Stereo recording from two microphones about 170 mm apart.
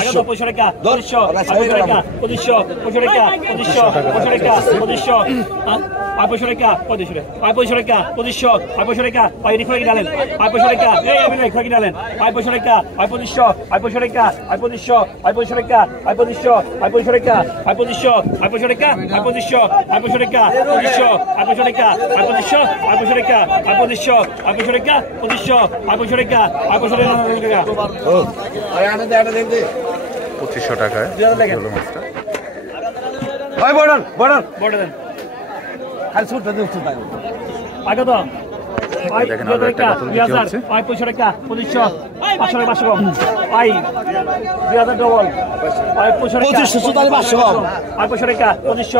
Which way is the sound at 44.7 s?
20° left (ahead or behind).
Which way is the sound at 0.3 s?
40° left (ahead or behind).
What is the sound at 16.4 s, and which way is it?
Speech, 20° left (ahead or behind).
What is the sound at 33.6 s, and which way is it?
A man's voice, 15° right (ahead or behind).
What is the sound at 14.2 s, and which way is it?
Speech, 25° left (ahead or behind).